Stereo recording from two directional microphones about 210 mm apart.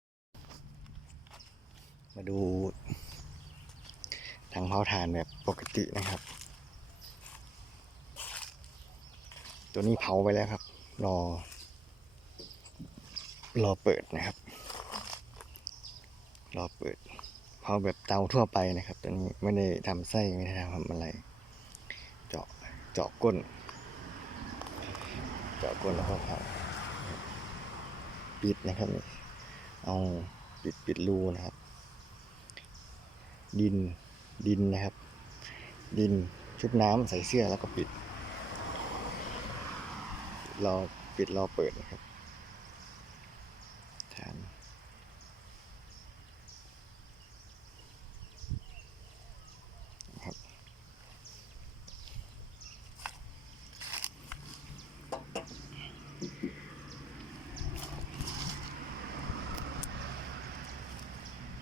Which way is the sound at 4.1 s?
10° left (ahead or behind).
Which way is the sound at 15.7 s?
20° left (ahead or behind).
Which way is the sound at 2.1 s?
5° left (ahead or behind).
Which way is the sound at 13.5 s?
5° left (ahead or behind).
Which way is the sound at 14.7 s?
20° left (ahead or behind).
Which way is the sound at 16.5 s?
5° right (ahead or behind).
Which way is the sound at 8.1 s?
5° left (ahead or behind).